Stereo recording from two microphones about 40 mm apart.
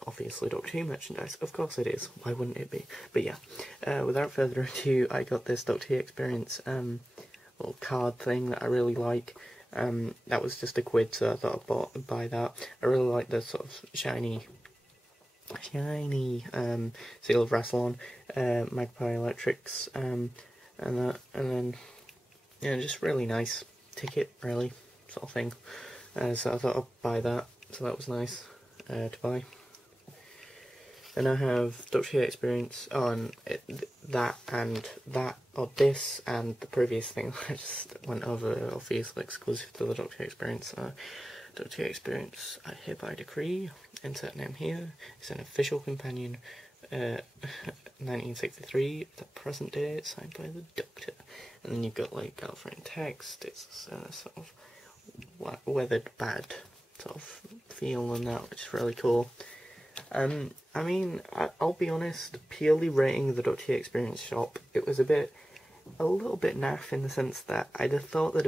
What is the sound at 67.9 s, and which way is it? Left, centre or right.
Speech, left.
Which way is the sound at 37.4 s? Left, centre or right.
Left.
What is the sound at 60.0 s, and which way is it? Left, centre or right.
Speech, left.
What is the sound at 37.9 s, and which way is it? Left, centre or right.
Speech, centre.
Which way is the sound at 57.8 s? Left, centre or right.
Centre.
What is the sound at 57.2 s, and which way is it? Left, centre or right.
Speech, left.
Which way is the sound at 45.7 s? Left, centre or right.
Centre.